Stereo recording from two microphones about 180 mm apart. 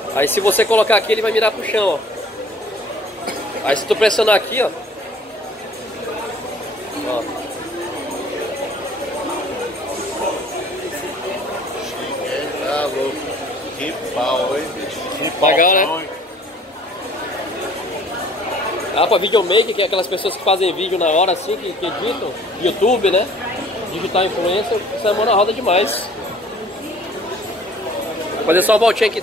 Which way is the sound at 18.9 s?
30° left (ahead or behind).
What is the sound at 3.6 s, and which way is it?
Speech, 5° left (ahead or behind).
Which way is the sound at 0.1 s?
10° left (ahead or behind).